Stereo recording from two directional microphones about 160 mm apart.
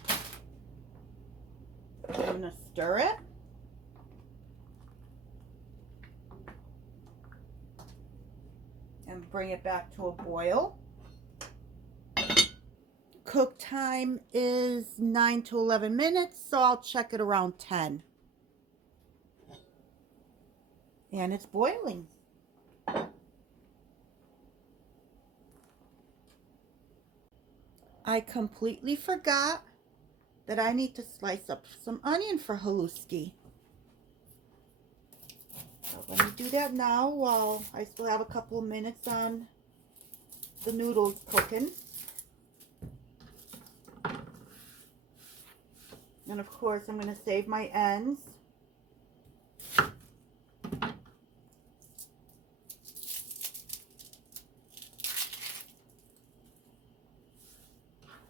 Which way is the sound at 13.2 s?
45° right (ahead or behind).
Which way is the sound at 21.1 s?
60° right (ahead or behind).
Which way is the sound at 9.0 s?
50° right (ahead or behind).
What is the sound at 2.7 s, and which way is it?
A woman's voice, 45° right (ahead or behind).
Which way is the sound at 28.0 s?
35° right (ahead or behind).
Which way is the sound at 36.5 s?
55° right (ahead or behind).